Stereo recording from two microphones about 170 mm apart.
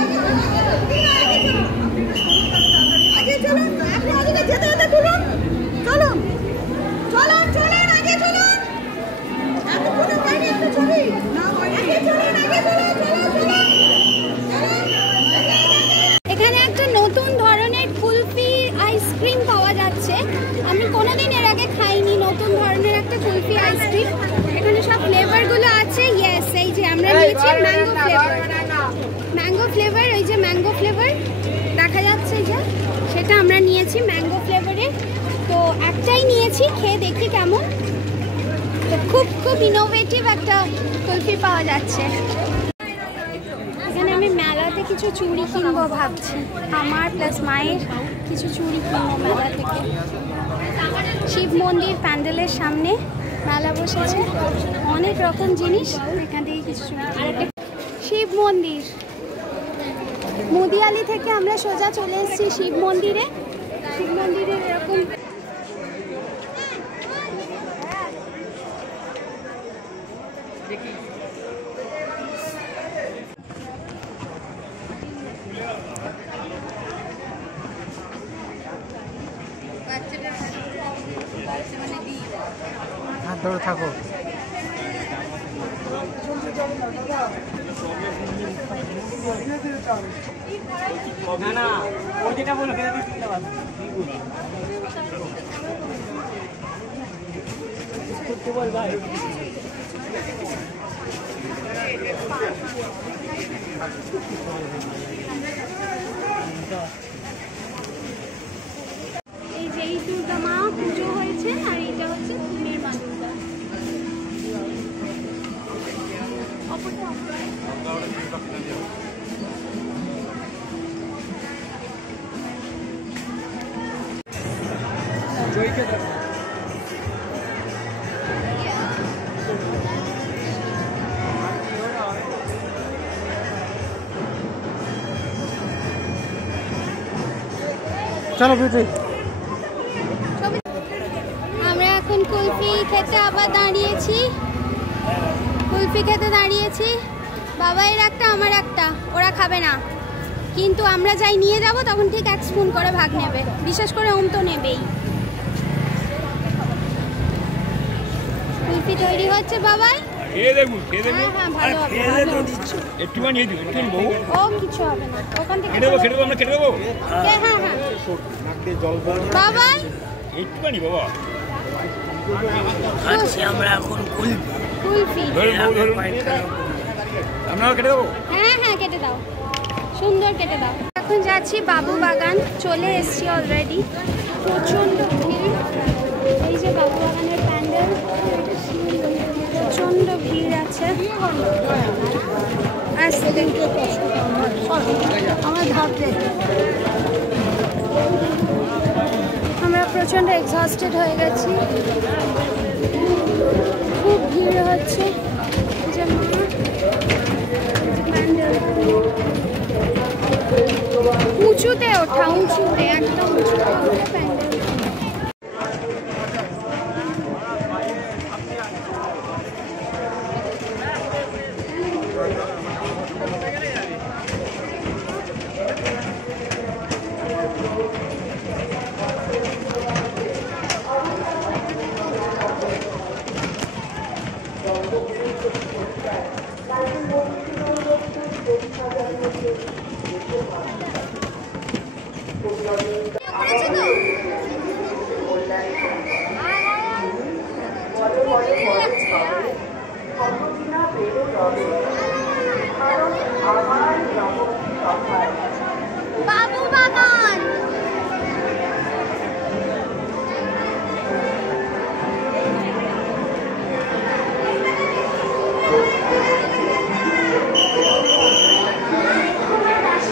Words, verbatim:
এখানে একটা নতুন ধরনের কুলফি আইসক্রিম পাওয়া যাচ্ছে। আমি কোনোদিন এর আগে খাইনি নতুন ধরনের একটা কুলফি আইসক্রিম। এখানে সব ফ্লেভার গুলো আছে। ইয়েস, এই যে আমরা নিয়েছি ম্যাঙ্গো ফ্লেভার। ম্যাঙ্গো ফ্লেভার, ওই যে ম্যাঙ্গো ফ্লেভার দেখা যাচ্ছে যে সেটা আমরা নিয়েছি ম্যাঙ্গো ফ্লেভারে। তো একটাই নিয়েছি, খেয়ে দেখি কেমন। তো খুব খুব ইনোভেটিভ একটা কুলফি পাওয়া যাচ্ছে। এখানে আমি মেলাতে কিছু চুড়ি কিনবো ভাবছি, আমার প্লাস মায়ের কিছু চুড়ি কিনবো মেলা থেকে। শিব মন্দির প্যান্ডেলের সামনে মেলা বসেছে, অনেক রকম জিনিস এখান থেকে কিছু চুড়ি। শিব মন্দির মুদিয়ালি থেকে আমরা সোজা চলে এসেছি শিব মন্দিরে। শিব মন্দিরে এরকম ধরে থাকো। না না ও যেটা বলো সেটা তুই শুনতে পাবি। করতে বল ভাই। এই যে এই দুর্গা মা পুজো হয়েছে, আর এটা হচ্ছে ফুলের মা দুর্গা। জয়কে দেখো। চলো বেটে, আমরা এখন কুলফি খেতে আবার দাঁড়িয়েছি। কুলফি খেতে দাঁড়িয়েছি। বাবাইয়ের একটা, আমার একটা। ওরা খাবে না, কিন্তু আমরা যাই নিয়ে যাব তখন ঠিক এক স্পুন করে ভাগ নেবে। বিশেষ করে ওম তো নেবেই। কুলফি তৈরি হচ্ছে বাবাই। খেয়ে দেখুন, খেয়ে দেখুন। হ্যাঁ হ্যাঁ, ভালো হবে। একটুখানি এই দিন, একটুখানি বউ। ও কিছু হবে না, ওখান থেকে কেটে দেবো, কেটে দেবো, আমরা কেটে দেবো। হ্যাঁ হ্যাঁ হ্যাঁ, নাক দিয়ে জল পড়ে। বাবাই একটুখানি বাবা। আচ্ছা আমরা এখন কুলফি কুলফি ধরুন ধরুন, আমরাও কেটে দেবো। হ্যাঁ হ্যাঁ কেটে দাও, সুন্দর কেটে দাও। এখন যাচ্ছি বাবু বাগান, চলে এসছি অলরেডি। প্রচণ্ড ভিড়। এই যে বাবু বাগানের প্যান্ডেল, প্রচণ্ড ভিড় আছে। আমরা প্রচণ্ড এক্সহস্টেড হয়ে গেছি, খুব ভিড় হচ্ছে। যে মা প্যান্ডেল উঁচুতে ওঠা, উঁচুতে একদম উঁচুতে ওঠা প্যান্ডেল। বাবু বাগান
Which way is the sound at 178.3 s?
35° left (ahead or behind).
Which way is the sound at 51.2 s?
20° left (ahead or behind).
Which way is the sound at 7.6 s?
45° right (ahead or behind).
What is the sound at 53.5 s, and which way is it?
Speech, 20° left (ahead or behind).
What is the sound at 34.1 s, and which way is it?
Music, 40° left (ahead or behind).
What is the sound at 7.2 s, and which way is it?
Children playing, 30° right (ahead or behind).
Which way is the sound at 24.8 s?
85° left.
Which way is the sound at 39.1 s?
20° right (ahead or behind).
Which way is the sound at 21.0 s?
40° left (ahead or behind).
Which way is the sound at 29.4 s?
60° left (ahead or behind).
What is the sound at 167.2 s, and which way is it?
Speech, 20° left (ahead or behind).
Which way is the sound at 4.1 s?
25° left (ahead or behind).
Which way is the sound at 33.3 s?
65° left (ahead or behind).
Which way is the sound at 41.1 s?
10° right (ahead or behind).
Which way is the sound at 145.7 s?
15° left (ahead or behind).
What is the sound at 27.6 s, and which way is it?
Vehicle, 70° left (ahead or behind).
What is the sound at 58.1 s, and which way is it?
Speech, 10° right (ahead or behind).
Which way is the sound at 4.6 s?
10° left (ahead or behind).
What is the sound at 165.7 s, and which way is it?
Speech, 50° right (ahead or behind).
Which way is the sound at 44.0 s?
40° left (ahead or behind).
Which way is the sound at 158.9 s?
30° left (ahead or behind).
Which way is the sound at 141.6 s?
25° left (ahead or behind).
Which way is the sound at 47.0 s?
5° left (ahead or behind).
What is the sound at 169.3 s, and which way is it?
Speech, 20° left (ahead or behind).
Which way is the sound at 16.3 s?
45° left (ahead or behind).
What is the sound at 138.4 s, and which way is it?
Speech, centre (ahead or behind).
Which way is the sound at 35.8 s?
40° left (ahead or behind).